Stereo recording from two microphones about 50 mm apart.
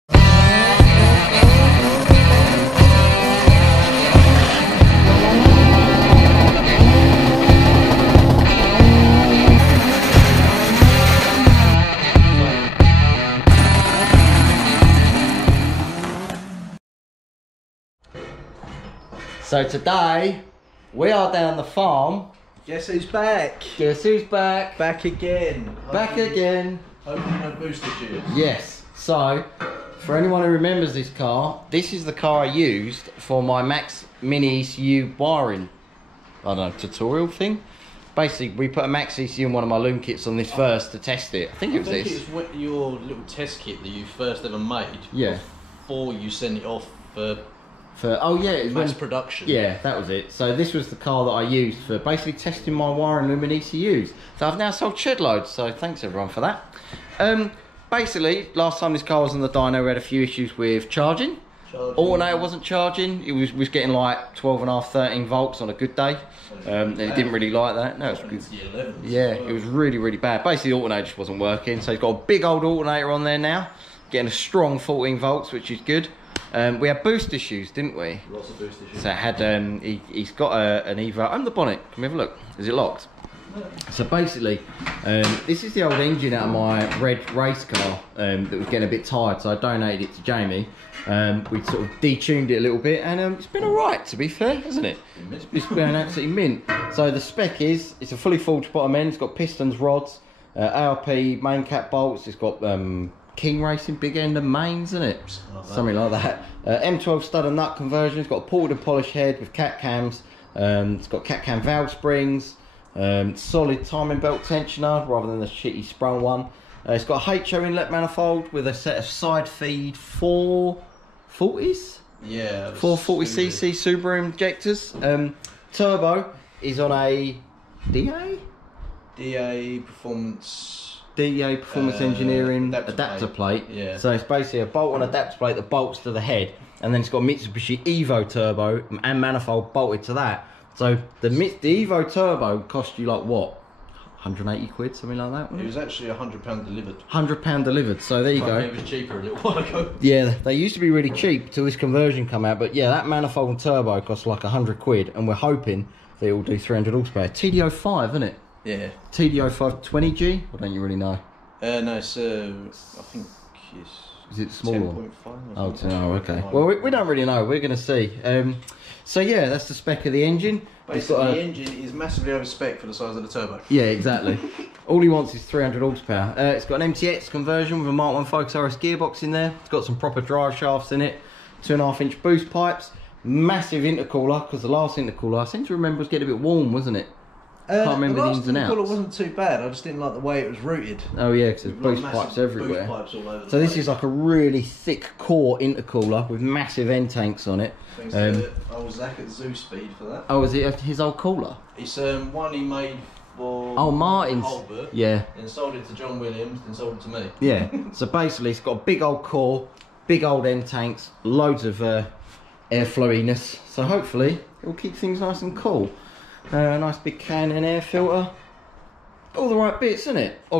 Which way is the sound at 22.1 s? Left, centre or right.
Centre.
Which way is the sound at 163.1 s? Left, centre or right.
Right.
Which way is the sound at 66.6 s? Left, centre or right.
Centre.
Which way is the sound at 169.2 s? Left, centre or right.
Right.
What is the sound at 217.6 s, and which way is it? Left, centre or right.
Speech, right.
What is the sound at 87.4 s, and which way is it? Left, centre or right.
Speech, left.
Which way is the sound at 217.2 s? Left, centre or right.
Right.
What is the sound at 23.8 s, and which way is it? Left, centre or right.
Speech, centre.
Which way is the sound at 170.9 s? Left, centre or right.
Centre.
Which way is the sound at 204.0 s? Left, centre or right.
Centre.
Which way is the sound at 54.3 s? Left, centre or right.
Centre.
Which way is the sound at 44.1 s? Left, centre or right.
Centre.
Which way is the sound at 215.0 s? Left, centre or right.
Left.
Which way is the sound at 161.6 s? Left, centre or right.
Centre.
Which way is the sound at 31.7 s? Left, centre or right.
Centre.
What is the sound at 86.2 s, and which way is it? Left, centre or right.
Speech, left.